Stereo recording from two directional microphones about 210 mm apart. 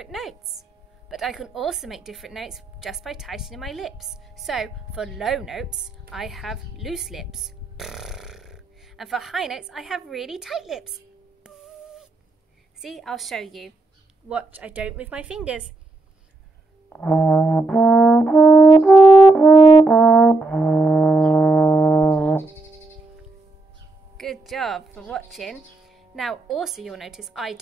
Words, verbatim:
notes. But I can also make different notes just by tightening my lips. So for low notes, I have loose lips. And for high notes, I have really tight lips. See, I'll show you. Watch, I don't move my fingers. Good job for watching. Now also you'll notice I don't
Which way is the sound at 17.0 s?
5° left (ahead or behind).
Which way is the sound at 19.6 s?
20° left (ahead or behind).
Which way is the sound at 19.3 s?
5° left (ahead or behind).